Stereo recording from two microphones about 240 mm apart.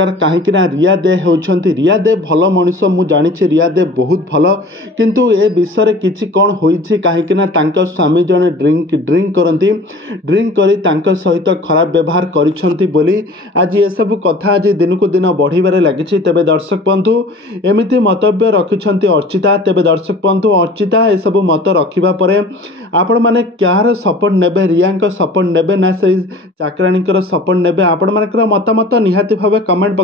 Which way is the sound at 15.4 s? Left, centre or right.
Right.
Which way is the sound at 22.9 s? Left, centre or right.
Right.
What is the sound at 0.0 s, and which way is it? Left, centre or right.
Speech, right.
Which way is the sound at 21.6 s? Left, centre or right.
Right.